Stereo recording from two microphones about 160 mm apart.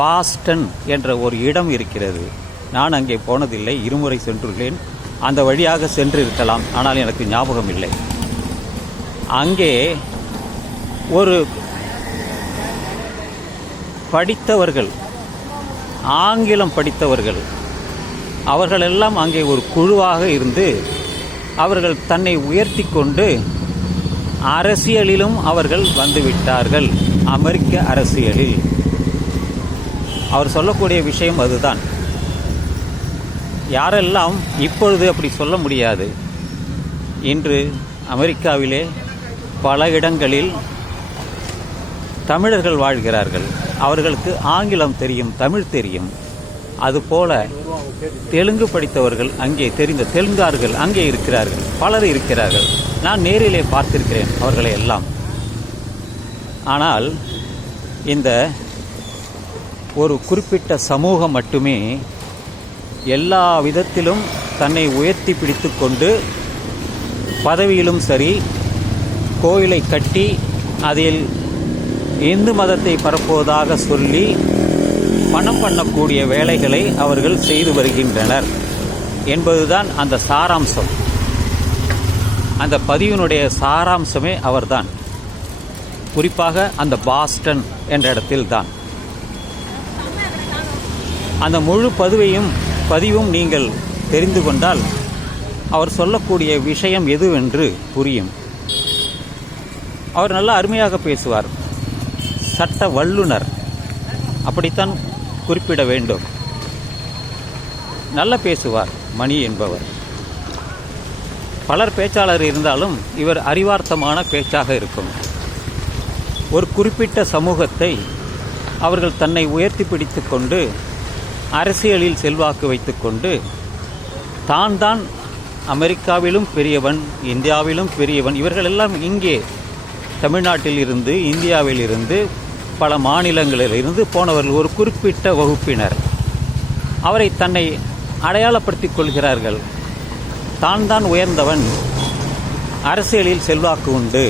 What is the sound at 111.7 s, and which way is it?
Speech, 5° left (ahead or behind).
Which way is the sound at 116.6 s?
15° left (ahead or behind).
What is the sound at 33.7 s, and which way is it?
Speech, 10° left (ahead or behind).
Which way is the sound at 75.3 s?
5° left (ahead or behind).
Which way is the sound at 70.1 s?
Centre (ahead or behind).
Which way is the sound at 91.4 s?
10° left (ahead or behind).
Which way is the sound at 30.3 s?
15° left (ahead or behind).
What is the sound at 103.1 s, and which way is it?
Speech, 10° left (ahead or behind).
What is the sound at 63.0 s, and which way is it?
Speech, 10° left (ahead or behind).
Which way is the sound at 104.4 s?
Centre (ahead or behind).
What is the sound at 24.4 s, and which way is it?
Speech, 5° left (ahead or behind).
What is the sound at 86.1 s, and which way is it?
Speech, 10° left (ahead or behind).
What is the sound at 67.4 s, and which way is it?
Speech, 15° left (ahead or behind).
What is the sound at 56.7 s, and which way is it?
Speech, 10° left (ahead or behind).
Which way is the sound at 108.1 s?
5° left (ahead or behind).